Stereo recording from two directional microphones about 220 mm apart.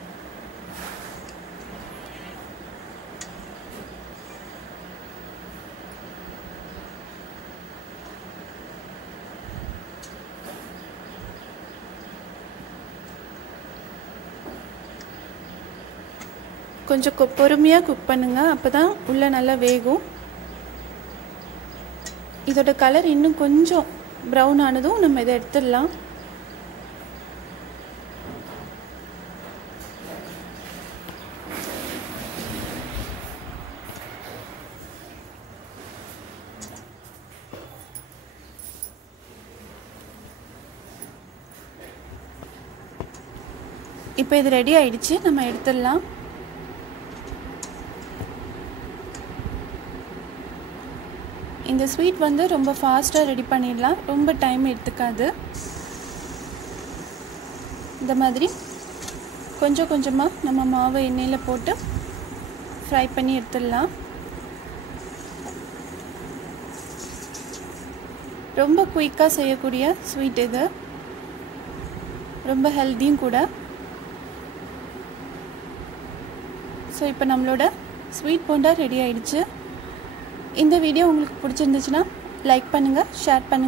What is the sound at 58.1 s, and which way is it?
A woman's voice, 25° right (ahead or behind).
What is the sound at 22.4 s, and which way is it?
A woman's voice, 30° right (ahead or behind).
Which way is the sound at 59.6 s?
25° right (ahead or behind).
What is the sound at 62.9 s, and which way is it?
A woman's voice, 30° right (ahead or behind).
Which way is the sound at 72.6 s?
30° right (ahead or behind).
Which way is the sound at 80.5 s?
20° right (ahead or behind).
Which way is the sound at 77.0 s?
25° right (ahead or behind).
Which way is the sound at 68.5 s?
25° right (ahead or behind).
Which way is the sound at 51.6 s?
25° right (ahead or behind).